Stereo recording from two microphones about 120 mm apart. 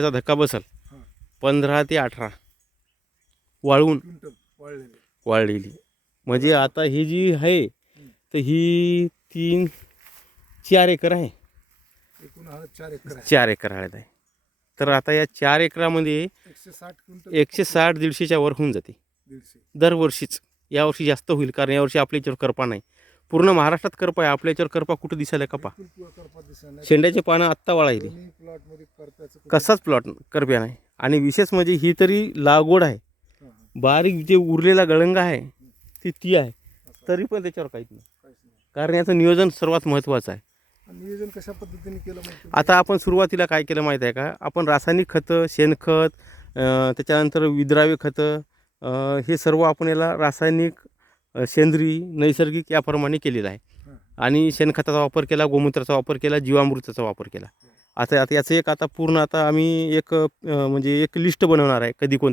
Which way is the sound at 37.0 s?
25° right (ahead or behind).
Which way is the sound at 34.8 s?
15° left (ahead or behind).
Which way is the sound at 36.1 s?
45° left (ahead or behind).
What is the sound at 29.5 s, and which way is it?
Speech, 20° left (ahead or behind).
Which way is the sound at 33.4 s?
20° left (ahead or behind).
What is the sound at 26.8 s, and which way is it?
A man's voice, 40° left (ahead or behind).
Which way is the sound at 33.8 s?
90° left.